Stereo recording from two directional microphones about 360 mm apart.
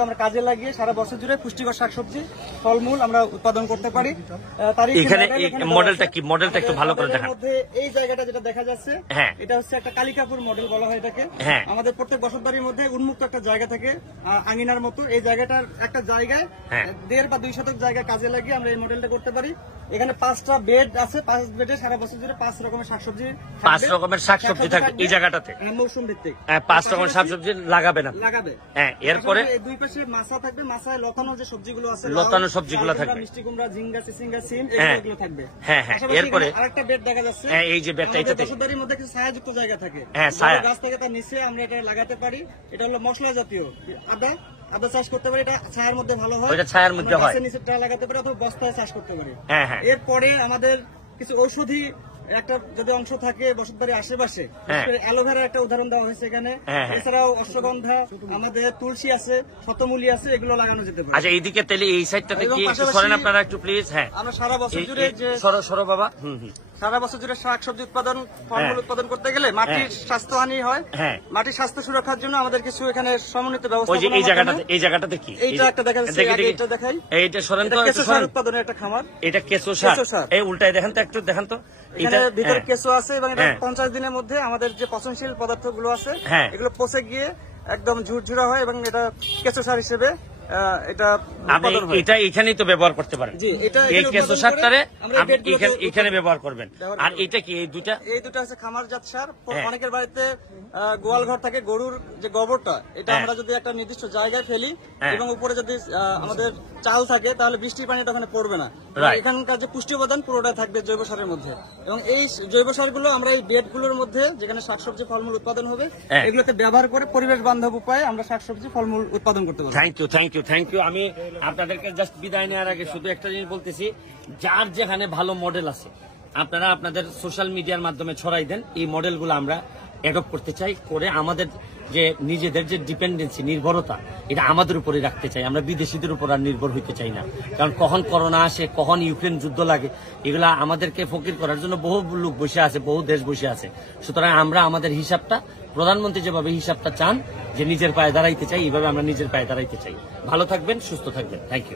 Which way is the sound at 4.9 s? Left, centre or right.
Centre.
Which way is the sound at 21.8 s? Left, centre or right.
Left.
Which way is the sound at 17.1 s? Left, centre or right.
Left.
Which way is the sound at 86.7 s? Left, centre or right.
Centre.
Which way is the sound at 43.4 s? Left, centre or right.
Left.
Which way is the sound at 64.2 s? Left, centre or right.
Centre.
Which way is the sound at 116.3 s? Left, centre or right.
Left.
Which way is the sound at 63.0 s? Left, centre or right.
Centre.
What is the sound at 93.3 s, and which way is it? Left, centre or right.
Speech, centre.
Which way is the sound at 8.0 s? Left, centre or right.
Left.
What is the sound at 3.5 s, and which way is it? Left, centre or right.
Speech, centre.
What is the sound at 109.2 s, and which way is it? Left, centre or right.
A man's voice, centre.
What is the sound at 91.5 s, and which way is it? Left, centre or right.
A man's voice, centre.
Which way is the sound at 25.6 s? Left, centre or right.
Left.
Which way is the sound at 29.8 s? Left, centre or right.
Left.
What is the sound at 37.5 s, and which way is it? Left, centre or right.
A man's voice, centre.